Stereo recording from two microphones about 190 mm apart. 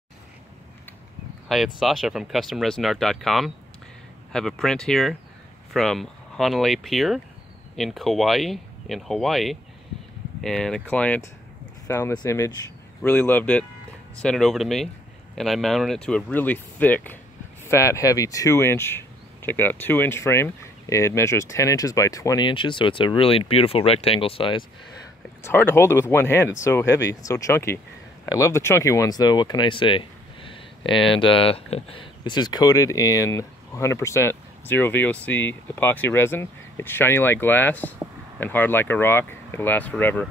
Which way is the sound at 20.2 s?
15° left (ahead or behind).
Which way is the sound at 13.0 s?
5° left (ahead or behind).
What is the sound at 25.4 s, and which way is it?
Speech, 10° left (ahead or behind).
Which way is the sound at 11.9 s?
20° left (ahead or behind).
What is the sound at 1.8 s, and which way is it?
Speech, centre (ahead or behind).